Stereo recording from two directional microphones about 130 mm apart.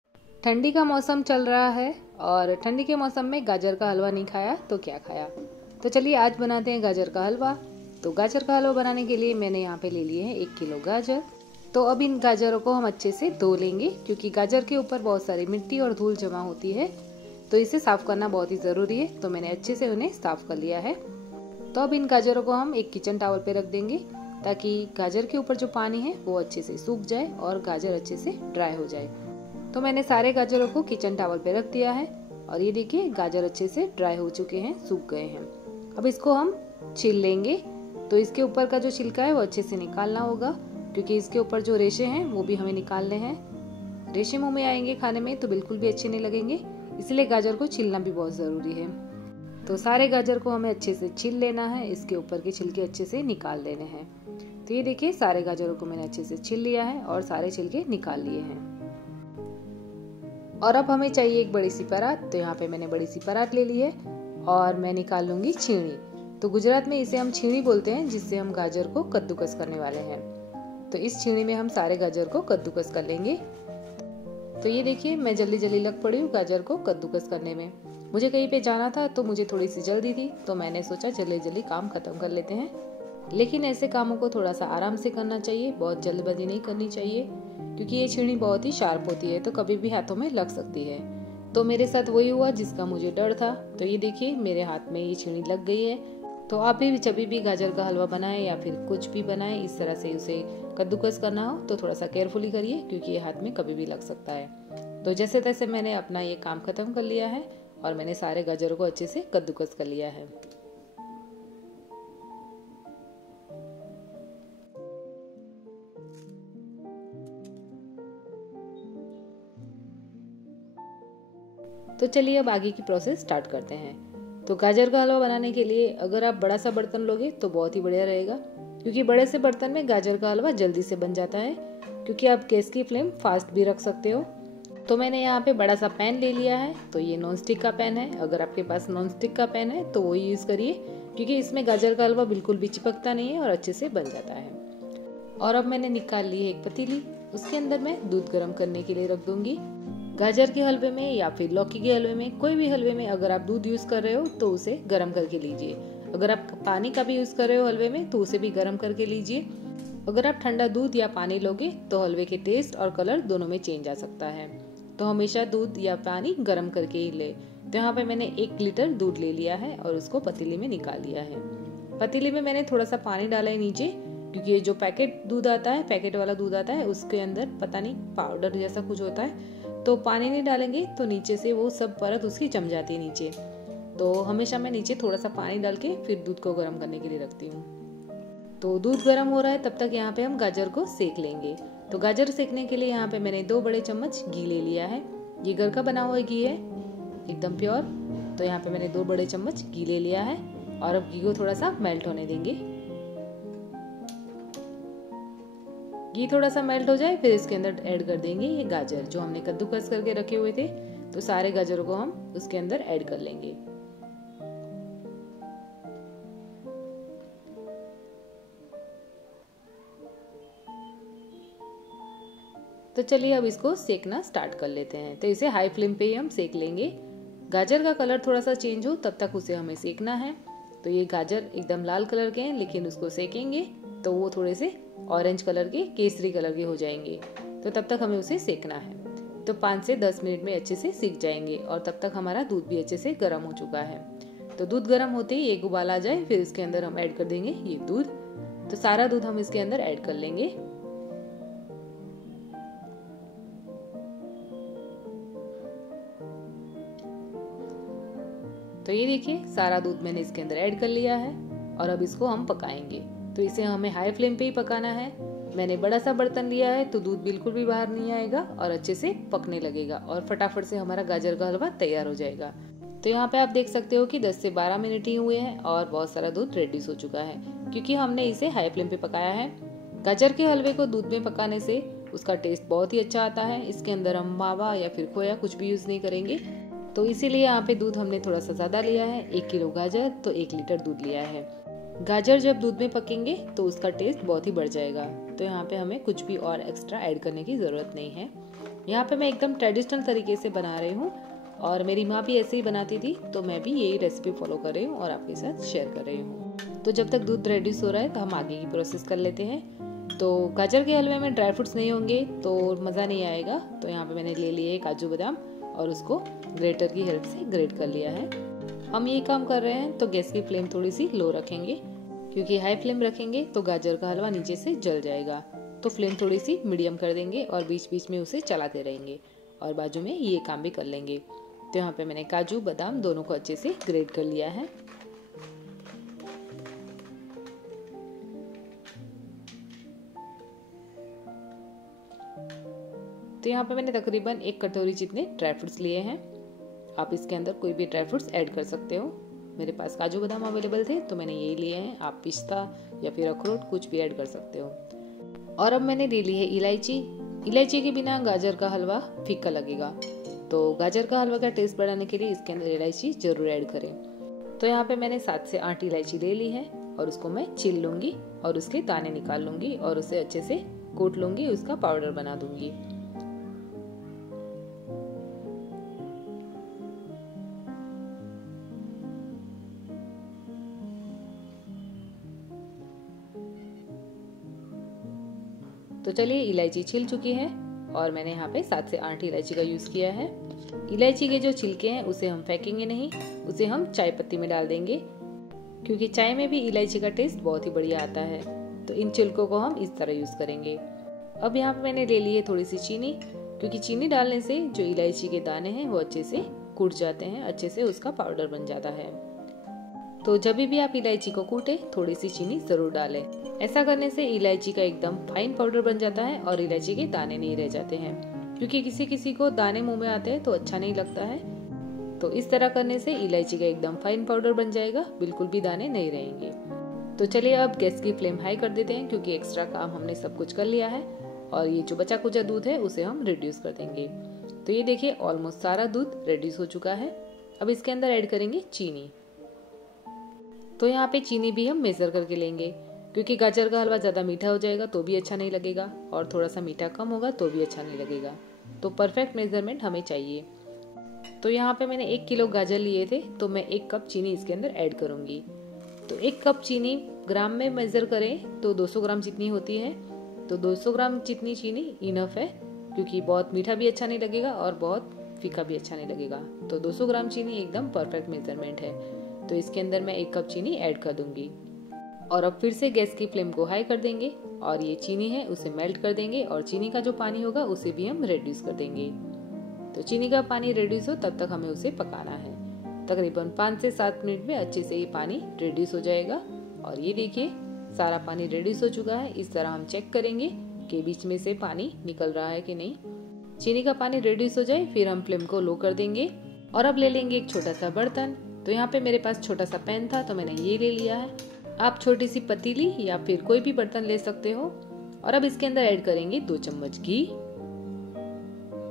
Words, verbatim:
ठंडी का मौसम चल रहा है और ठंडी के मौसम में गाजर का हलवा नहीं खाया तो क्या खाया। तो चलिए आज बनाते हैं गाजर का हलवा। तो गाजर का हलवा बनाने के लिए मैंने यहाँ पे ले लिए हैं एक किलो गाजर। तो अब इन गाजरों को हम अच्छे से धो लेंगे क्योंकि गाजर के ऊपर बहुत सारी मिट्टी और धूल जमा होती है, तो इसे साफ करना बहुत ही ज़रूरी है। तो मैंने अच्छे से उन्हें साफ कर लिया है। तो अब इन गाजरों को हम एक किचन टॉवल पे रख देंगे ताकि गाजर के ऊपर जो पानी है वो अच्छे से सूख जाए और गाजर अच्छे से ड्राई हो जाए। तो मैंने सारे गाजरों को किचन टॉवल पे रख दिया है और ये देखिए गाजर अच्छे से ड्राई हो चुके हैं, सूख गए हैं। अब इसको हम छील लेंगे। तो इसके ऊपर का जो छिलका है वो अच्छे से निकालना होगा क्योंकि इसके ऊपर जो रेशे हैं वो भी हमें निकालने हैं। रेशे मुंह में आएंगे खाने में तो बिल्कुल भी अच्छे नहीं लगेंगे, इसलिए गाजर को छीलना भी बहुत ज़रूरी है। तो सारे गाजर को हमें अच्छे से छील लेना है, इसके ऊपर के छिलके अच्छे से निकाल देने हैं। तो ये देखिए सारे गाजरों को मैंने अच्छे से छील लिया है और सारे छिलके निकाल लिए हैं। और अब हमें चाहिए एक बड़ी सी परात। तो यहाँ पे मैंने बड़ी सी परात ले ली है और मैं निकाल लूंगी छीणी। तो गुजरात में इसे हम छीणी बोलते हैं, जिससे हम गाजर को कद्दूकस करने वाले हैं। तो इस छीणी में हम सारे गाजर को कद्दूकस कर लेंगे। तो ये देखिए मैं जल्दी जल्दी लग पड़ी हूँ गाजर को कद्दूकस करने में। मुझे कहीं पे जाना था तो मुझे थोड़ी सी जल्दी थी, तो मैंने सोचा जल्दी जल्दी काम खत्म कर लेते हैं। लेकिन ऐसे कामों को थोड़ा सा आराम से करना चाहिए, बहुत जल्दबाजी नहीं करनी चाहिए क्योंकि ये छीणी बहुत ही शार्प होती है, तो कभी भी हाथों में लग सकती है। तो मेरे साथ वही हुआ जिसका मुझे डर था। तो ये देखिए मेरे हाथ में ये छीणी लग गई है। तो आप भी जब भी गाजर का हलवा बनाएं या फिर कुछ भी बनाएं, इस तरह से उसे कद्दूकस करना हो तो थोड़ा सा केयरफुली करिए क्योंकि ये हाथ में कभी भी लग सकता है। तो जैसे तैसे मैंने अपना ये काम खत्म कर लिया है और मैंने सारे गाजरों को अच्छे से कद्दूकस कर लिया है। तो चलिए अब आगे की प्रोसेस स्टार्ट करते हैं। तो गाजर का हलवा बनाने के लिए अगर आप बड़ा सा बर्तन लोगे तो बहुत ही बढ़िया रहेगा क्योंकि बड़े से बर्तन में गाजर का हलवा जल्दी से बन जाता है, क्योंकि आप गैस की फ्लेम फास्ट भी रख सकते हो। तो मैंने यहाँ पे बड़ा सा पैन ले लिया है। तो ये नॉन स्टिक का पैन है। अगर आपके पास नॉन स्टिक का पैन है तो वो यूज़ करिए क्योंकि इसमें गाजर का हलवा बिल्कुल भी चिपकता नहीं है और अच्छे से बन जाता है। और अब मैंने निकाल ली है एक पतीली, उसके अंदर मैं दूध गर्म करने के लिए रख दूंगी। गाजर के हलवे में या फिर लौकी के हलवे में, कोई भी हलवे में अगर आप दूध यूज कर रहे हो तो उसे गर्म करके लीजिए। अगर आप पानी का भी यूज कर रहे हो हलवे में तो उसे भी गर्म करके लीजिए। अगर आप ठंडा दूध या पानी लोगे तो हलवे के टेस्ट और कलर दोनों में चेंज आ सकता है। तो हमेशा दूध या पानी गर्म करके ही ले। तो यहाँ पे मैंने एक लीटर दूध ले लिया है और उसको पतीली में निकाल लिया है। पतीली में मैंने थोड़ा सा पानी डाला है नीचे क्योंकि ये जो पैकेट दूध आता है, पैकेट वाला दूध आता है, उसके अंदर पता नहीं पाउडर जैसा कुछ होता है, तो पानी नहीं डालेंगे तो नीचे से वो सब परत उसकी जम जाती है नीचे। तो हमेशा मैं नीचे थोड़ा सा पानी डाल के फिर दूध को गर्म करने के लिए रखती हूँ। तो दूध गर्म हो रहा है तब तक यहाँ पे हम गाजर को सेक लेंगे। तो गाजर सेकने के लिए यहाँ पे मैंने दो बड़े चम्मच घी ले लिया है। ये घर का बना हुआ घी है, एकदम प्योर। तो यहाँ पे मैंने दो बड़े चम्मच घी ले लिया है और अब घी को थोड़ा सा मेल्ट होने देंगे। घी थोड़ा सा मेल्ट हो जाए फिर इसके अंदर ऐड कर देंगे ये गाजर जो हमने कद्दूकस करके रखे हुए थे। तो सारे गाजरों को हम उसके अंदर ऐड कर लेंगे। तो चलिए अब इसको सेकना स्टार्ट कर लेते हैं। तो इसे हाई फ्लेम पे ही हम सेक लेंगे। गाजर का कलर थोड़ा सा चेंज हो तब तक उसे हमें सेकना है। तो ये गाजर एकदम लाल कलर के हैं, लेकिन उसको सेकेंगे तो वो थोड़े से ऑरेंज कलर के, केसरी कलर के हो जाएंगे। तो तब तक हमें उसे सेकना है। तो पाँच से दस मिनट में अच्छे से सीख जाएंगे और तब तक हमारा दूध भी अच्छे से गर्म हो चुका है। तो दूध गर्म होते ही एक उबाल आ जाए फिर इसके अंदर हम ऐड कर देंगे ये दूध। तो सारा दूध हम इसके अंदर ऐड कर लेंगे। तो ये देखिए सारा दूध मैंने इसके अंदर ऐड कर लिया है और अब इसको हम पकाएंगे। तो इसे हमें हाई फ्लेम पे ही पकाना है। मैंने बड़ा सा बर्तन लिया है तो दूध बिल्कुल भी बाहर नहीं आएगा और अच्छे से पकने लगेगा और फटाफट से हमारा गाजर का हलवा तैयार हो जाएगा। तो यहाँ पे आप देख सकते हो कि दस से बारह मिनट ही हुए हैं और बहुत सारा दूध रेड्यूस हो चुका है क्योंकि हमने इसे हाई फ्लेम पे पकाया है। गाजर के हलवे को दूध में पकाने से उसका टेस्ट बहुत ही अच्छा आता है। इसके अंदर हम मावा या फिर खोया कुछ भी यूज नहीं करेंगे, तो इसीलिए यहाँ पे दूध हमने थोड़ा सा ज्यादा लिया है। एक किलो गाजर तो एक लीटर दूध लिया है। गाजर जब दूध में पकेंगे तो उसका टेस्ट बहुत ही बढ़ जाएगा। तो यहाँ पे हमें कुछ भी और एक्स्ट्रा ऐड करने की जरूरत नहीं है। यहाँ पे मैं एकदम ट्रेडिशनल तरीके से बना रही हूँ और मेरी माँ भी ऐसे ही बनाती थी, तो मैं भी यही रेसिपी फॉलो कर रही हूँ और आपके साथ शेयर कर रही हूँ। तो जब तक दूध रेड्यूस हो रहा है तो हम आगे की प्रोसेस कर लेते हैं। तो गाजर के हलवे में ड्राई फ्रूट्स नहीं होंगे तो मज़ा नहीं आएगा। तो यहाँ पे मैंने ले लिए काजू बादाम और उसको ग्रेटर की हेल्प से ग्रेट कर लिया है। हम ये काम कर रहे हैं तो गैस की फ्लेम थोड़ी सी लो रखेंगे क्योंकि हाई फ्लेम रखेंगे तो गाजर का हलवा नीचे से जल जाएगा। तो फ्लेम थोड़ी सी मीडियम कर देंगे और बीच बीच में उसे चलाते रहेंगे और बाजू में ये काम भी कर लेंगे। तो यहाँ पे मैंने काजू बादाम दोनों को अच्छे से ग्रेट कर लिया है। तो यहाँ पे मैंने तकरीबन एक कटोरी जितने ड्राई फ्रूट्स लिए हैं। आप इसके अंदर कोई भी ड्राई फ्रूट्स ऐड कर सकते हो। मेरे पास काजू बादाम अवेलेबल थे तो मैंने यही लिए हैं। आप पिस्ता या फिर अखरोट कुछ भी ऐड कर सकते हो। और अब मैंने ले ली है इलायची। इलायची के बिना गाजर का हलवा फीका लगेगा, तो गाजर का हलवा का टेस्ट बढ़ाने के लिए इसके अंदर इलायची जरूर ऐड करें। तो यहाँ पे मैंने सात से आठ इलायची ले ली है और उसको मैं छील लूंगी और उसके दाने निकाल लूंगी और उसे अच्छे से कूट लूंगी, उसका पाउडर बना दूंगी। तो चलिए इलायची छिल चुकी है और मैंने यहाँ पे सात से आठ इलायची का यूज किया है। इलायची के जो छिलके हैं उसे हम फेंकेंगे नहीं, उसे हम चाय पत्ती में डाल देंगे क्योंकि चाय में भी इलायची का टेस्ट बहुत ही बढ़िया आता है। तो इन छिलकों को हम इस तरह यूज करेंगे। अब यहाँ पे मैंने ले ली है थोड़ी सी चीनी, क्योंकि चीनी डालने से जो इलायची के दाने हैं वो अच्छे से कूट जाते हैं, अच्छे से उसका पाउडर बन जाता है। तो जब भी आप इलायची को कूटे थोड़ी सी चीनी जरूर डालें। ऐसा करने से इलायची का एकदम फाइन पाउडर बन जाता है और इलायची के दाने नहीं रह जाते हैं, क्योंकि किसी किसी को दाने मुंह में आते हैं तो अच्छा नहीं लगता है। तो इस तरह करने से इलायची का एकदम फाइन पाउडर बन जाएगा, बिल्कुल भी दाने नहीं रहेंगे। तो चलिए अब गैस की फ्लेम हाई कर देते हैं क्योंकि एक्स्ट्रा काम हमने सब कुछ कर लिया है और ये जो बचा कुचा दूध है उसे हम रिड्यूस कर देंगे। तो ये देखिए ऑलमोस्ट सारा दूध रिड्यूस हो चुका है। अब इसके अंदर ऐड करेंगे चीनी। तो यहाँ पे चीनी भी हम मेजर करके लेंगे क्योंकि गाजर का हलवा ज़्यादा मीठा हो जाएगा तो भी अच्छा नहीं लगेगा और थोड़ा सा मीठा कम होगा तो भी अच्छा नहीं लगेगा। तो परफेक्ट मेजरमेंट हमें चाहिए। तो यहाँ पे मैंने एक किलो गाजर लिए थे तो मैं एक कप चीनी इसके अंदर ऐड करूँगी। तो एक कप चीनी ग्राम में मेजर करें तो दो सौ ग्राम जितनी होती है। तो दो सौ ग्राम जितनी चीनी इनफ है क्योंकि बहुत मीठा भी अच्छा नहीं लगेगा और बहुत फीका भी अच्छा नहीं लगेगा। तो दो सौ ग्राम चीनी एकदम परफेक्ट मेजरमेंट है। तो इसके अंदर मैं एक कप चीनी ऐड कर दूंगी और अब फिर से गैस की फ्लेम को हाई कर देंगे और ये चीनी है उसे मेल्ट कर देंगे और चीनी का जो पानी होगा उसे भी हम रिड्यूस कर देंगे। तो चीनी का पानी रिड्यूस हो तब तक हमें उसे पकाना है। तकरीबन पाँच से सात मिनट में अच्छे से ये पानी रिड्यूस हो जाएगा और ये देखिए सारा पानी रिड्यूस हो चुका है। इस तरह हम चेक करेंगे कि बीच में से पानी निकल रहा है कि नहीं। चीनी का पानी रिड्यूस हो जाए फिर हम फ्लेम को लो कर देंगे और अब ले लेंगे एक छोटा सा बर्तन। तो यहाँ पे मेरे पास छोटा सा पैन था तो मैंने ये ले लिया है। आप छोटी सी पतीली या फिर कोई भी बर्तन ले सकते हो। और अब इसके अंदर ऐड करेंगे दो चम्मच घी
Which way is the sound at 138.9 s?
40° left (ahead or behind).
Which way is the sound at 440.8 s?
45° left (ahead or behind).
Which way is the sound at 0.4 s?
30° left (ahead or behind).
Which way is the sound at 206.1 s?
40° left (ahead or behind).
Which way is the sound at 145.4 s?
45° left (ahead or behind).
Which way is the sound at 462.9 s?
40° left (ahead or behind).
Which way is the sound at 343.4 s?
50° left (ahead or behind).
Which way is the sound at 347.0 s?
50° left (ahead or behind).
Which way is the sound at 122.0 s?
45° left (ahead or behind).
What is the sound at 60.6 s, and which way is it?
A woman's voice, 30° left (ahead or behind).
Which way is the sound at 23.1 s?
35° left (ahead or behind).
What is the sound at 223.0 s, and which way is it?
A woman's voice, 40° left (ahead or behind).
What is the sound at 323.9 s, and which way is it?
Speech, 50° left (ahead or behind).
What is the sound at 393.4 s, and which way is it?
A woman's voice, 40° left (ahead or behind).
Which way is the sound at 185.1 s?
45° left (ahead or behind).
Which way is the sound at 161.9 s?
50° left (ahead or behind).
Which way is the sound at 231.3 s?
40° left (ahead or behind).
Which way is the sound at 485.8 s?
40° left (ahead or behind).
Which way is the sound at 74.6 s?
40° left (ahead or behind).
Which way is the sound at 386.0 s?
40° left (ahead or behind).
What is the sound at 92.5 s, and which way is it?
A woman's voice, 45° left (ahead or behind).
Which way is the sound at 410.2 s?
45° left (ahead or behind).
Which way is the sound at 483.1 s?
40° left (ahead or behind).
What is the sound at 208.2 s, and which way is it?
A woman's voice, 45° left (ahead or behind).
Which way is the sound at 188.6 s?
45° left (ahead or behind).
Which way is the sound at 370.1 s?
40° left (ahead or behind).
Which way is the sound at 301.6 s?
50° left (ahead or behind).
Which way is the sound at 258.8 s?
40° left (ahead or behind).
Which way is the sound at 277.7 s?
45° left (ahead or behind).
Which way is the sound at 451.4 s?
45° left (ahead or behind).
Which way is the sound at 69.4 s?
35° left (ahead or behind).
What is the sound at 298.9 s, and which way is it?
A woman's voice, 50° left (ahead or behind).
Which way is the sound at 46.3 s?
35° left (ahead or behind).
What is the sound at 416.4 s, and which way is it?
A woman's voice, 45° left (ahead or behind).